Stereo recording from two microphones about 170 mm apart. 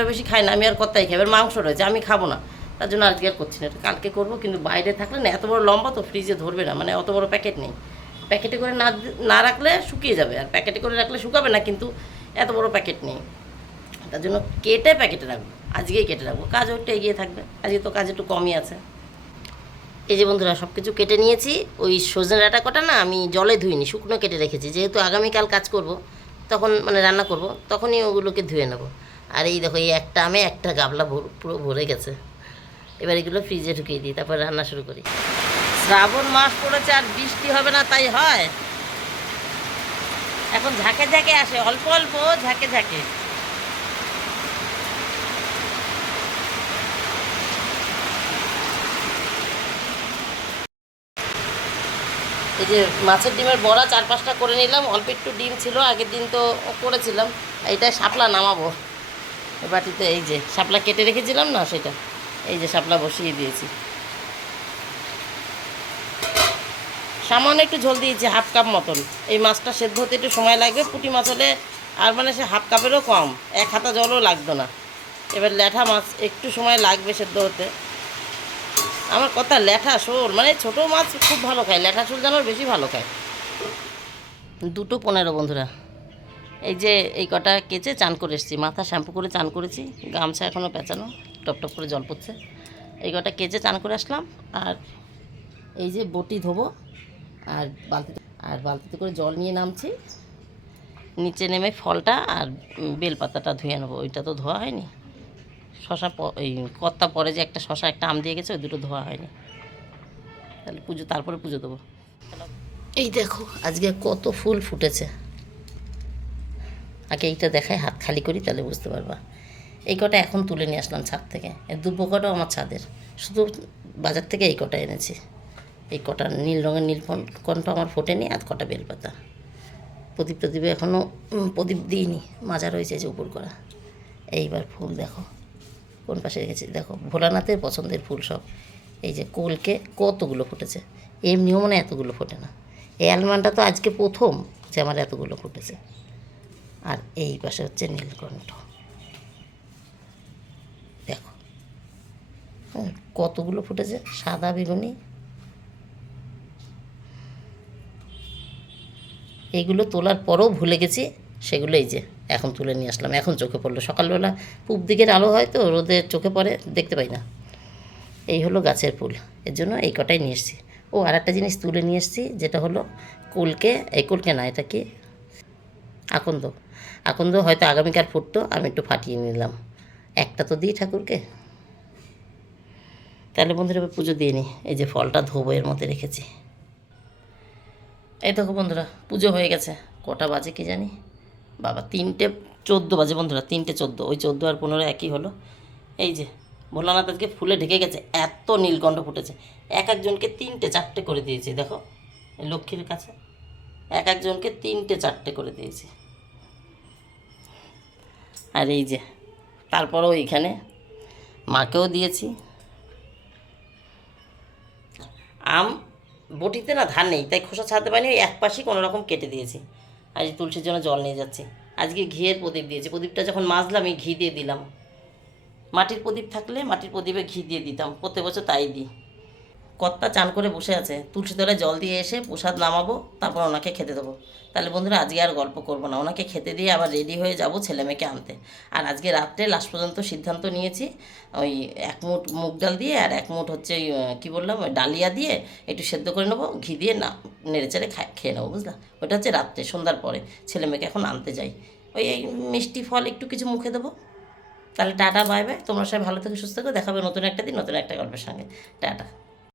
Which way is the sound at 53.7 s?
5° right (ahead or behind).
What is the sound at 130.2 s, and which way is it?
A woman's voice, 15° left (ahead or behind).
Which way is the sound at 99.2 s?
75° right (ahead or behind).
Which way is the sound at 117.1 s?
Centre (ahead or behind).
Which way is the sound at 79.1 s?
5° right (ahead or behind).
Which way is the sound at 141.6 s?
5° left (ahead or behind).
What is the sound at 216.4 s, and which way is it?
Speech, centre (ahead or behind).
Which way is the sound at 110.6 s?
5° left (ahead or behind).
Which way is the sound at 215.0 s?
Centre (ahead or behind).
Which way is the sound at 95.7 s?
90° right.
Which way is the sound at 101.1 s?
Centre (ahead or behind).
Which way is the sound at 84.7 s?
Centre (ahead or behind).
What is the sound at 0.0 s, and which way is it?
Speech, centre (ahead or behind).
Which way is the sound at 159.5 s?
5° left (ahead or behind).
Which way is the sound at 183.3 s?
5° left (ahead or behind).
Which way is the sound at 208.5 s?
Centre (ahead or behind).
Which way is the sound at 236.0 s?
Centre (ahead or behind).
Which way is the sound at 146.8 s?
15° left (ahead or behind).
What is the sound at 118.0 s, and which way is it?
A woman's voice, 5° left (ahead or behind).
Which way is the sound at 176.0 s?
10° left (ahead or behind).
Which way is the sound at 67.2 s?
5° right (ahead or behind).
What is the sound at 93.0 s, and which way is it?
A woman's voice, 5° left (ahead or behind).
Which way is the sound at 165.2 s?
10° left (ahead or behind).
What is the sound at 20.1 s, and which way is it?
Speech, 5° left (ahead or behind).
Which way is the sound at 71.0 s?
5° right (ahead or behind).